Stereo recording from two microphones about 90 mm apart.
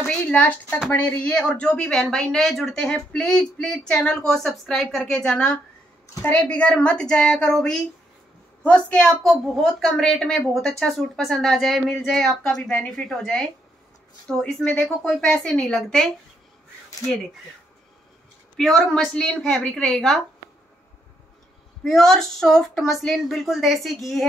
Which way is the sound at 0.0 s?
15° left (ahead or behind).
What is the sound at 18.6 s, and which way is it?
A woman's voice, 5° left (ahead or behind).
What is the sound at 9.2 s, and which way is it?
Speech, centre (ahead or behind).